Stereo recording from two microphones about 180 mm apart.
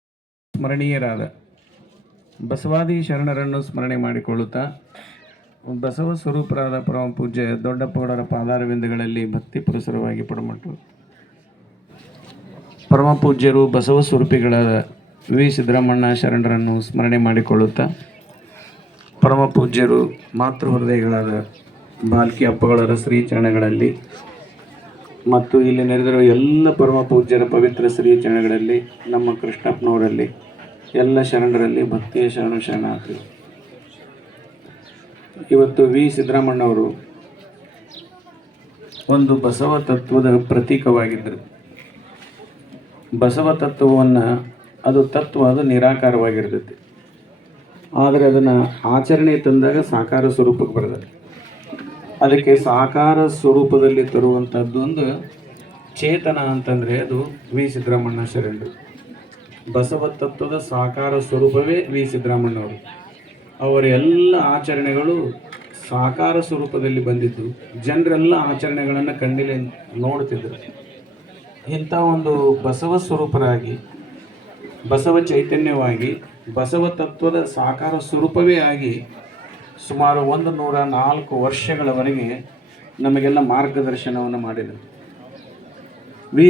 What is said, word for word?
ಸ್ಮರಣೀಯರಾದ ಬಸವಾದಿ ಶರಣರನ್ನು ಸ್ಮರಣೆ ಮಾಡಿಕೊಳ್ಳುತ್ತಾ ಬಸವ ಸ್ವರೂಪರಾದ ಪರಮ ಪೂಜ್ಯ ದೊಡ್ಡಪ್ಪಗೌಡರ ಪಾದಾರವಿಂದಗಳಲ್ಲಿ ಭಕ್ತಿ ಪುರಸರವಾಗಿ ಪಡಮಟ್ಟು ಪರಮ ಪೂಜ್ಯರು ಬಸವ ಸ್ವರೂಪಿಗಳಾದ ವಿ ಸಿದ್ದರಾಮಣ್ಣ ಶರಣರನ್ನು ಸ್ಮರಣೆ ಮಾಡಿಕೊಳ್ಳುತ್ತಾ ಪರಮ ಪೂಜ್ಯರು ಮಾತೃ ಹೃದಯಗಳಾದ ಬಾಲ್ಕಿ ಅಪ್ಪಗಳವರ ಶ್ರೀ ಚರಣಗಳಲ್ಲಿ ಮತ್ತು ಇಲ್ಲಿ ನೆರೆದಿರುವ ಎಲ್ಲ ಪರಮ ಪೂಜ್ಯರ ಪವಿತ್ರ ಶ್ರೀ ಚರಣಗಳಲ್ಲಿ ನಮ್ಮ ಕೃಷ್ಣಪ್ಪನವರಲ್ಲಿ ಎಲ್ಲ ಶರಣರಲ್ಲಿ ಭಕ್ತಿಯ ಶರಣ ಶರಣಾರ್ಥಿ. ಇವತ್ತು ವಿ ಸಿದ್ದರಾಮಣ್ಣವರು ಒಂದು ಬಸವ ತತ್ವದ ಪ್ರತೀಕವಾಗಿದ್ದರು. ಬಸವ ತತ್ವವನ್ನು ಅದು ತತ್ವ ಅದು ನಿರಾಕಾರವಾಗಿರ್ತೈತಿ, ಆದರೆ ಅದನ್ನು ಆಚರಣೆ ತಂದಾಗ ಸಾಕಾರ ಸ್ವರೂಪಕ್ಕೆ ಬರ್ತದೆ. ಅದಕ್ಕೆ ಸಾಕಾರ ಸ್ವರೂಪದಲ್ಲಿ ತರುವಂಥದ್ದು ಒಂದು ಚೇತನ ಅಂತಂದರೆ ಅದು ವಿ ಸಿದ್ದರಾಮಣ್ಣ ಶರಣರು. ಬಸವ ತತ್ವದ ಸಾಕಾರ ಸ್ವರೂಪವೇ ವಿ ಸಿದ್ದರಾಮಣ್ಣವರು. ಅವರ ಎಲ್ಲ ಆಚರಣೆಗಳು ಸಾಕಾರ ಸ್ವರೂಪದಲ್ಲಿ ಬಂದಿದ್ದು, ಜನರೆಲ್ಲ ಆಚರಣೆಗಳನ್ನು ಕಣ್ಣಿಲೆ ನೋಡ್ತಿದ್ದರು. ಇಂಥ ಒಂದು ಬಸವ ಸ್ವರೂಪರಾಗಿ ಬಸವ ಚೈತನ್ಯವಾಗಿ ಬಸವ ತತ್ವದ ಸಾಕಾರ ಸ್ವರೂಪವೇ ಆಗಿ ಸುಮಾರು ಒಂದು ನೂರ ನಾಲ್ಕು ವರ್ಷಗಳವರೆಗೆ ನಮಗೆಲ್ಲ ಮಾರ್ಗದರ್ಶನವನ್ನು ಮಾಡಿದರು.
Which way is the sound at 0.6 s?
90° left.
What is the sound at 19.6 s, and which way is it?
Speech, 10° left (ahead or behind).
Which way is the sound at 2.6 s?
75° left (ahead or behind).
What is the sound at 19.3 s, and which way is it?
Speech, 25° left (ahead or behind).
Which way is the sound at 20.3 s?
10° right (ahead or behind).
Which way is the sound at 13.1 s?
30° left (ahead or behind).